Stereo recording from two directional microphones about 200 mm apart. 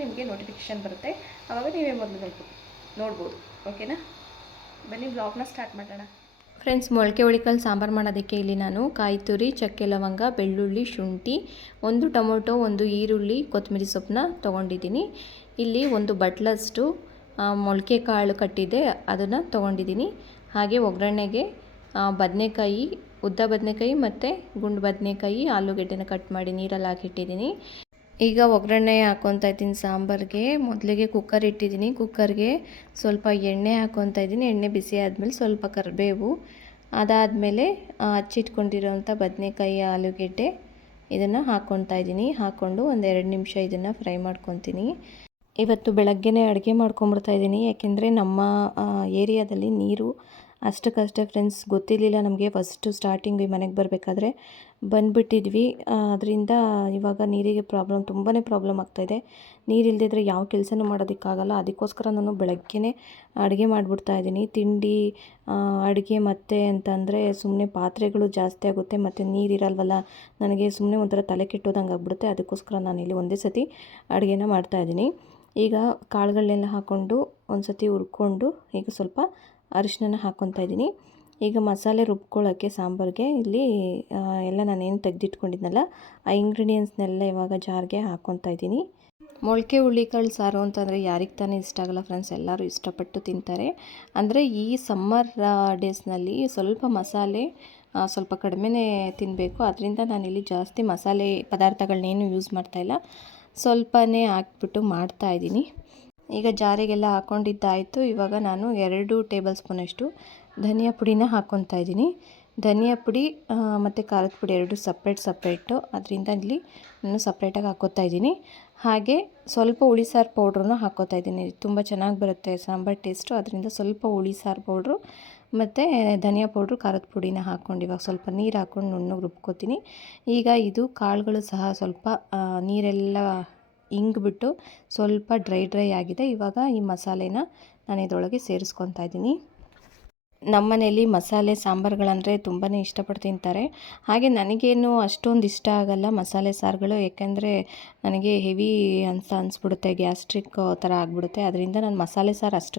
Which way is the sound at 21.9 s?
30° left (ahead or behind).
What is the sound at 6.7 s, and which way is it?
A woman's voice, 40° left (ahead or behind).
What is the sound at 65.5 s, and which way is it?
Speech, 35° left (ahead or behind).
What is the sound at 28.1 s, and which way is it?
A woman's voice, 40° left (ahead or behind).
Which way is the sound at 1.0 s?
10° right (ahead or behind).